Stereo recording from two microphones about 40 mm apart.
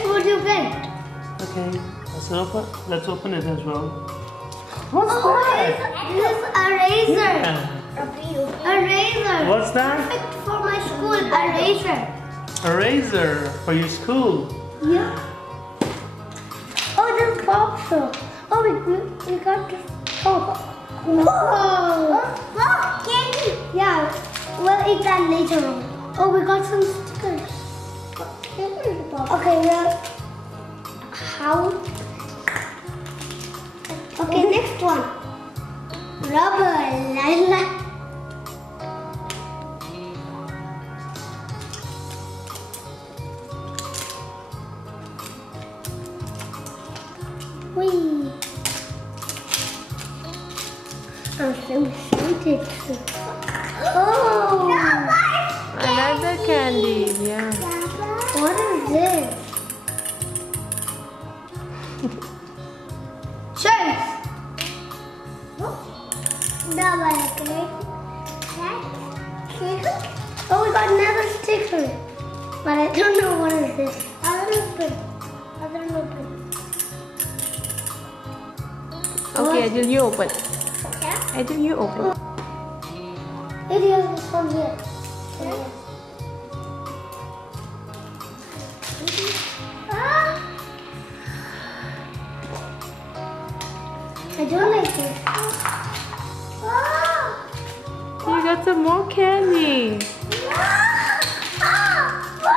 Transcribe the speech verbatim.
Would you get? Okay, let's open. Let's open it as well. What's oh, that? This is a razor. Yeah. A razor. What's that? Perfect for my school. A razor. A razor for your school. Yeah. Oh, this box. Oh, we we got this. Oh. Whoa. Oh, oh, candy. Yeah. We'll eat that later on. Oh, we got some stickers. Okay, well, how? Okay, next one. Rubber, Lila. Whee. I'm so excited. Oh! Another candy, yeah. What is this? Shirts! Double cake. Oh, we got another sticker. But I don't know what is this. I don't know. I don't know. Okay, Adil, you open. Yeah? Adil, you open. It is from here. Yeah. Ah. I don't like it. Ah. You got some more candy.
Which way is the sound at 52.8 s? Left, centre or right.
Centre.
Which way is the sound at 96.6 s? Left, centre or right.
Centre.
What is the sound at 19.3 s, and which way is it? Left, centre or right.
A child's voice, right.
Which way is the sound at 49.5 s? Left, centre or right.
Right.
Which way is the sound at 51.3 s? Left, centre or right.
Centre.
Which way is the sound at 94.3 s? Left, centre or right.
Centre.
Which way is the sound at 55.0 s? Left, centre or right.
Centre.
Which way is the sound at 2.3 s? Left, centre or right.
Left.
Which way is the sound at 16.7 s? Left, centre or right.
Centre.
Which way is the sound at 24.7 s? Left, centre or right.
Centre.